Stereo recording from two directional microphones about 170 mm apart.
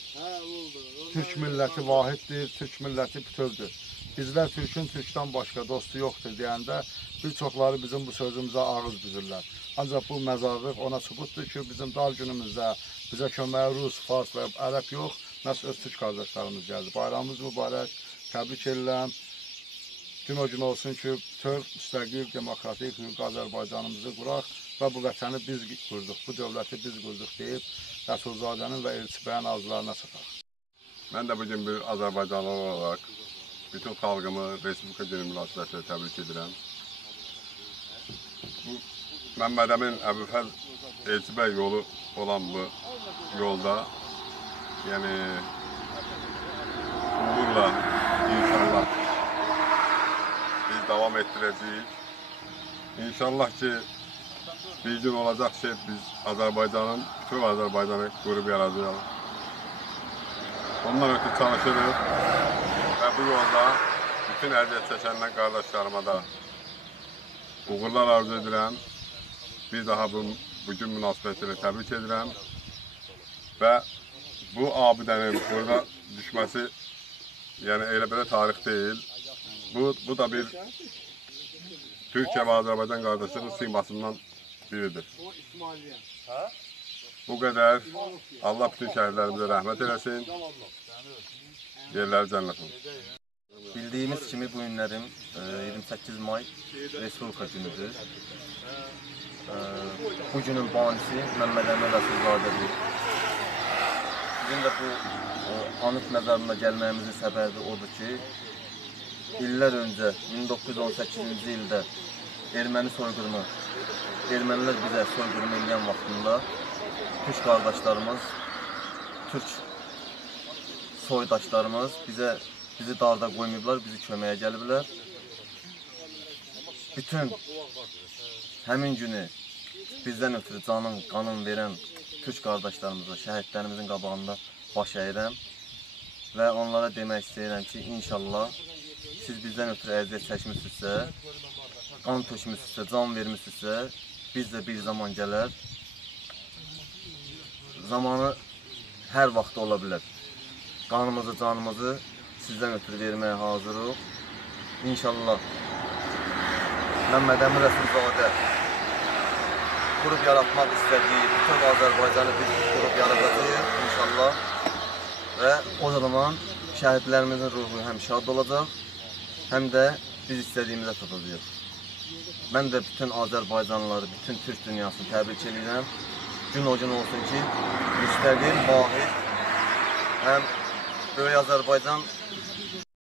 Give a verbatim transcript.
Türk milləti vahiddir, Türk milləti bütövdür. Bizlər Türkün Türkdən başqa dostu yoxdur deyəndə bir çoxları bizim bu sözümüzə ağız büzürlər. Ancaq bu məzarlıq ona sübutdur ki, bizim dar günümüzdə bizə köməyə Rus, Fars və Ərəb yox, məhz öz Türk qardaşlarımız gəldi. Bayramımız mübarək, təbrik edirəm. Gün o gün olsun ki, bütöv, müstəqil, demokratik, hüquq Azərbaycanımızı quraq və bu vətəni biz qurduq, bu dövləti biz qurduq deyib Rəsulzadənin və Elçi bəyin arzularına çıxaq. Mən də bugün bir Azərbaycanlı olaraq bütün xalqımı Respublika günü münasibətilə təbrik edirəm. Bu Məmmədəmin Əbülfəz Elçi bəy yolu olan bu yolda yəni uğurla inşallah biz davam etdirəcəyik. İnşallah ki bir gün olacaq ki biz Azərbaycanın, bütün Azərbaycanı qurub yaradacağıq. Ondan ötürü çalışırıq və bu yolda bütün əziyyət çəkənlər qardaşlarıma da uğurlar arzu edirəm. Bir daha bu bugün münasibətilə təbrik edirəm və bu abidənin burada düşməsi yəni elə belə tarix deyil. Bu, bu da bir Türkiyə və Azərbaycan qardaşlığının simasından biridir. Bu qədər. Allah bütün şəhidlərimizə rəhmət eləsin. Yerləri cənnət olsun. Bildiyimiz kimi bu günlərim iyirmi səkkiz may Respublika günüdür. Bu günün banisi Məmmədəmin Rəsulzadədir. Bizim də bu anıt məzarına gəlməyimizin səbəbi odur ki, illər öncə min doqquz yüz on səkkizinci ildə erməni soyqırımı, ermənilər bizə soyqırımı eləyən vaxtında Türk qardaşlarımız, Türk soydaşlarımız bizə bizi darda qoymayıblar, bizi köməyə gəliblər. Bütün həmin günü bizdən ötürü canın, qanın verən Türk qardaşlarımızla, şəhidlərimizin qabağında baş əyirəm və onlara demək istəyirəm ki, inşallah siz bizdən ötürü əziyyət çəkmişsinizsə, qan tökmüşsünüzsə, can vermişsinizsə, biz də bir zaman gələr. Zamanı hər vaxt ola bilər. Qanımızı, canımızı sizdən ötürü verməyə hazırıq. İnşallah Məmmədəmin Rəsulzadə qurub yaratmaq istədiyi bütün Azərbaycanı biz qurub yaradacağıq inşallah. Və o zaman şəhidlərimizin ruhu həm şad olacaq, həm də biz istədiyimizə çatacağıq. Mən də bütün Azərbaycanlıları, bütün Türk dünyasını təbrik edirəm. Gün o gün olsun ki, müstəqil, vahid, həm Böyük Azərbaycan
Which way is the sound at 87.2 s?
5° right (ahead or behind).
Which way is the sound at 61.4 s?
Centre (ahead or behind).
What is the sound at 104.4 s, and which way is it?
Speech, 5° left (ahead or behind).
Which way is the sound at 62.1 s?
15° right (ahead or behind).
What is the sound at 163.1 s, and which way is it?
Speech, 15° right (ahead or behind).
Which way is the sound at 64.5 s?
Centre (ahead or behind).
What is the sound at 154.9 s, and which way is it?
Speech, 5° right (ahead or behind).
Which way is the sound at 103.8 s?
15° right (ahead or behind).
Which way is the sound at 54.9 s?
Centre (ahead or behind).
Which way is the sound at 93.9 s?
5° right (ahead or behind).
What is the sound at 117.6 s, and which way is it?
Speech, 5° right (ahead or behind).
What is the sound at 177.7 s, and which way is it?
Speech, 5° left (ahead or behind).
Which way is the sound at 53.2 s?
Centre (ahead or behind).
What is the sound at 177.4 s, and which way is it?
Speech, 25° left (ahead or behind).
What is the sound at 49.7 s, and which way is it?
Vehicle, 55° right (ahead or behind).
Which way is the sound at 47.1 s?
15° left (ahead or behind).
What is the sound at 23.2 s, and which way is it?
Speech, 5° left (ahead or behind).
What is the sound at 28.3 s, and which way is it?
Speech, 10° left (ahead or behind).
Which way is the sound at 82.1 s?
5° right (ahead or behind).